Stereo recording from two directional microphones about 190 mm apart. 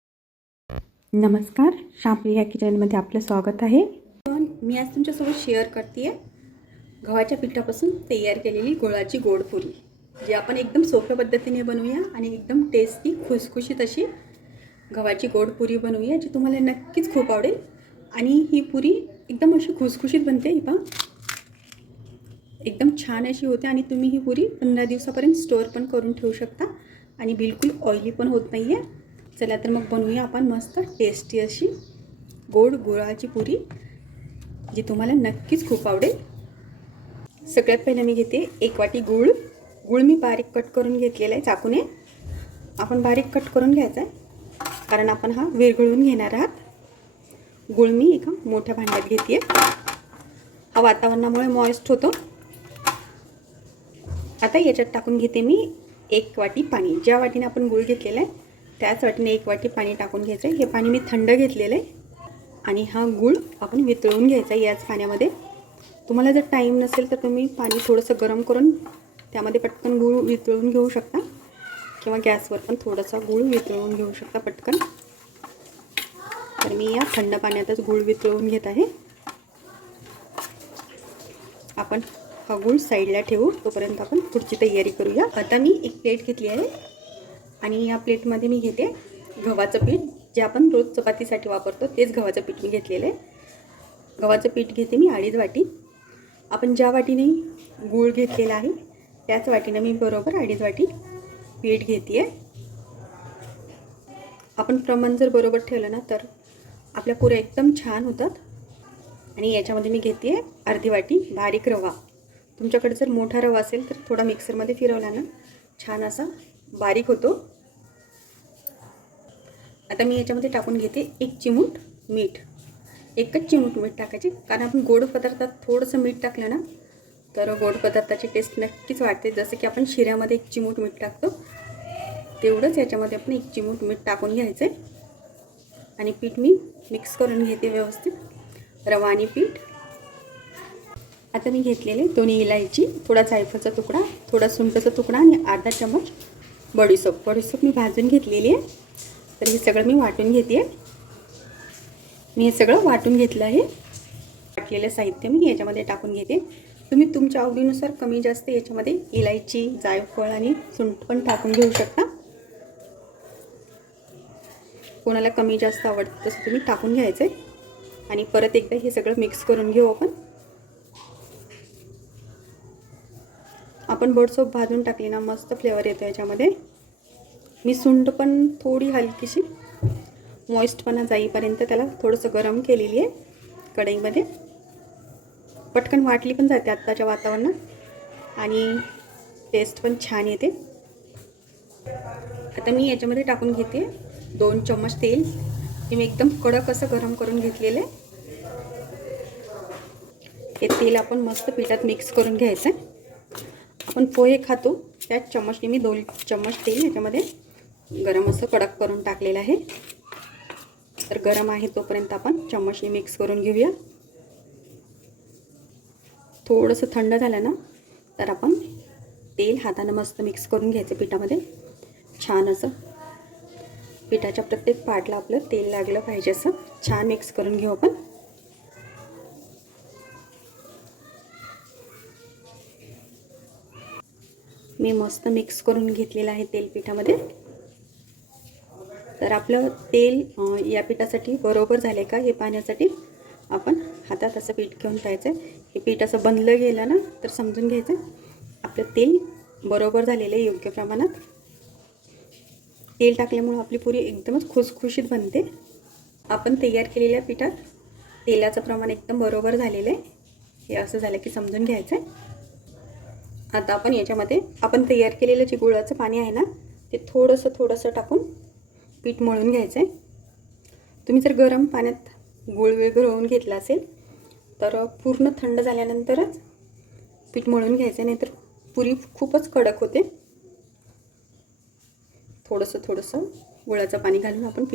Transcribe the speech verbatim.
नमस्कार, शामप्रिया किचनमध्ये आपलं स्वागत आहे. मी आज तुमच्यासोबत शेअर करते आहे गव्हाच्या पिठापासून तयार केलेली गुळाची गोडपुरी, जी आपण एकदम सोप्या पद्धतीने बनवूया आणि एकदम टेस्टी खुसखुशीत अशी गव्हाची गोडपुरी बनवूया, जी तुम्हाला नक्कीच खूप आवडेल. आणि ही पुरी एकदम अशी खुसखुशीत बनते. ही पहा, एकदम छान अशी होते आणि तुम्ही ही पुरी पंधरा दिवसापर्यंत स्टोअर पण करून ठेवू शकता आणि बिलकुल ऑइली पण होत नाही आहे. चला तर मग बनवूया आपण मस्त टेस्टी अशी गोड गुळाची पुरी, जी तुम्हाला नक्कीच खूप आवडेल. सगळ्यात पहिले मी घेते एक वाटी गूळ. गूळ मी बारीक कट करून घेतलेला आहे चाकूने. आपण बारीक कट करून घ्यायचा आहे कारण आपण हा विरघळून घेणार आहात. गूळ मी एका मोठ्या भांड्यात घेते. हा वातावरणामुळे मॉइस्ट होतो. आता याच्यात टाकून घेते मी एक वाटी पाणी. ज्या वाटीने आपण गूळ घेतलेला आहे त्याच वाटीने एक वाटी पाणी टाकून घ्यायचं आहे. हे पाणी मी थंड घेतलेलं आहे आणि हा गूळ आपण वितळून घ्यायचा आहे याच पाण्यामध्ये. तुम्हाला जर टाईम नसेल तर तुम्ही पाणी थोडंसं गरम करून त्यामध्ये पटकन गूळ वितळून घेऊ शकता किंवा गॅसवर पण थोडासा गूळ वितळून घेऊ शकता पटकन. तर मी या थंड पाण्यातच गूळ वितळून घेत आहे. आपण हा गूळ साईडला ठेवू, तोपर्यंत आपण पुढची तयारी करूया. आता मी एक प्लेट घेतली आहे आणि या प्लेटमध्ये मी घेते गव्हाचं पीठ, जे आपण रोज चपातीसाठी वापरतो तेच गव्हाचं पीठ मी घेतलेलं आहे. गव्हाचं पीठ घेते मी अडीच वाटी. आपण ज्या वाटीने गूळ घेतलेला आहे त्याच वाटीने मी बरोबर अडीच वाटी पीठ घेते आहे. आपण प्रमाण जर बरोबर ठेवलं ना तर आपल्या पुऱ्या एकदम छान होतात. आणि याच्यामध्ये मी घेते आहे अर्धी वाटी बारीक रवा. तुमच्याकडे जर मोठा रवा असेल तर थोडा मिक्सरमध्ये फिरवला ना छान असा बारीक होतो. आता मी याच्यामध्ये टाकून घेते एक चिमूट मीठ. एकच चिमूट मीठ टाकायचे कारण आपण गोड पदार्थात थोडंसं मीठ टाकलं ना तर गोड पदार्थाची टेस्ट नक्कीच वाढते. जसं की आपण शिऱ्यामध्ये एक चिमूट मीठ टाकतो तेवढंच याच्यामध्ये आपण एक चिमूट मीठ टाकून घ्यायचं आहे. आणि पीठ मी मिक्स करून घेते व्यवस्थित, रवा आणि पीठ. आता मी घेतलेले दोन्ही इलायची, थोडा जायफळचा तुकडा, थोडा सुंठाचा तुकडा आणि अर्धा चमच बडीशोप. बडीशोप मी भाजून घेतलेली आहे. तर हे सगळं मी वाटून घेते आहे. मी हे सगळं वाटून घेतलं आहे. वाटलेलं साहित्य मी याच्यामध्ये टाकून घेते. तुम्ही तुमच्या आवडीनुसार कमी जास्त याच्यामध्ये इलायची, जायफळ आणि सुंठ पण टाकून घेऊ शकता. कोणाला कमी जास्त आवडतं तसं तुम्ही टाकून घ्यायचं आहे. आणि परत एकदा हे सगळं मिक्स करून घेऊ आपण. आपण बडीशोप भाजून टाकली ना मस्त फ्लेवर येतो याच्यामध्ये. मी सुंठ पण थोडी हलकीशी मॉइस्टपणा जाईपर्यंत त्याला थोडंसं गरम केलेली आहे कढईमध्ये. पटकन वाटली पण जाते आत्ताच्या वातावरणात आणि टेस्ट पण छान येते. आता मी याच्यामध्ये टाकून घेते दोन चम्मच तेल. हे मी एकदम कडक असं गरम करून घेतलेलं आहे. हे तेल आपण मस्त पिठात मिक्स करून घ्यायचं आहे. आपण पोहे खातो त्याच चम्मचने मी दोन चम्मच तेल याच्यामध्ये गरम असं कडक करून टाकलेलं आहे. तर गरम आहे तोपर्यंत आपण चम्मचने मिक्स करून घेऊया. थोडंसं थंड झालं ना तर आपण तेल हाताने मस्त मिक्स करून घ्यायचं पिठामध्ये. छान असं पिठाच्या प्रत्येक पार्टला आपलं तेल लागलं पाहिजे असं छान मिक्स करून घेऊ आपण. मी मस्त मिक्स करून घेतलेलं आहे तेल पिठामध्ये. तर आपलं तेल या पिठासाठी बरोबर झाले का हे पाहण्यासाठी आपण हातात असं पीठ घेऊन पाहायचं आहे. हे पीठ असं बनलं गेलं ना तर समजून घ्यायचं आपलं तेल बरोबर झालेलं आहे योग्य प्रमाणात. तेल टाकल्यामुळं आपली पुरी एकदमच खुसखुशीत बनते. आपण तयार केलेल्या पिठात तेलाचं प्रमाण एकदम बरोबर झालेलं आहे. हे असं झालं की समजून घ्यायचं आहे. आता आपण याच्यामध्ये आपण तयार केलेलं जे गुळाचं पाणी आहे ना ते थोडंसं थोडंसं टाकून पीठ मळून घ्यायचं आहे. तुम्ही जर गरम पाण्यात गुळ विरघळवून घेतला असेल तर पूर्ण थंड झाल्यानंतरच पीठ मळून घ्यायचं, नाहीतर पुरी खूपच कडक होते. थोडंसं थोडंसं गुळाचं पाणी घालून आपण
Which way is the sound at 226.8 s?
45° right (ahead or behind).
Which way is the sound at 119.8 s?
50° right (ahead or behind).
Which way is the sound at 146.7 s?
45° right (ahead or behind).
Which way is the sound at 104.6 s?
45° right (ahead or behind).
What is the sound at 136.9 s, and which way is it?
Speech, 45° right (ahead or behind).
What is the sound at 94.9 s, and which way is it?
A woman's voice, 45° right (ahead or behind).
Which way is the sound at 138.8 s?
50° right (ahead or behind).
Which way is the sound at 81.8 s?
45° right (ahead or behind).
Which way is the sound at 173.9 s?
40° right (ahead or behind).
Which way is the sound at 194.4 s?
50° right (ahead or behind).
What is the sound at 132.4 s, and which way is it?
Speech, 45° right (ahead or behind).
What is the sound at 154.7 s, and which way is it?
A woman's voice, 45° right (ahead or behind).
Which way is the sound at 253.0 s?
40° right (ahead or behind).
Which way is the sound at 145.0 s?
45° right (ahead or behind).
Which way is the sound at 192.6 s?
50° right (ahead or behind).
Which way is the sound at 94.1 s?
45° right (ahead or behind).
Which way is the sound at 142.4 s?
45° right (ahead or behind).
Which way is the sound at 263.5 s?
50° right (ahead or behind).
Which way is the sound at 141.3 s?
45° right (ahead or behind).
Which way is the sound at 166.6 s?
45° right (ahead or behind).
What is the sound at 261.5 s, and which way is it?
A woman's voice, 45° right (ahead or behind).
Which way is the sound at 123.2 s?
50° right (ahead or behind).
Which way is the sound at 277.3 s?
40° right (ahead or behind).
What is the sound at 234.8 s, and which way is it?
Speech, 40° right (ahead or behind).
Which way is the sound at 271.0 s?
40° right (ahead or behind).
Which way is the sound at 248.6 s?
40° right (ahead or behind).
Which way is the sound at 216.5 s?
45° right (ahead or behind).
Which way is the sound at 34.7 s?
45° right (ahead or behind).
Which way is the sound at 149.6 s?
45° right (ahead or behind).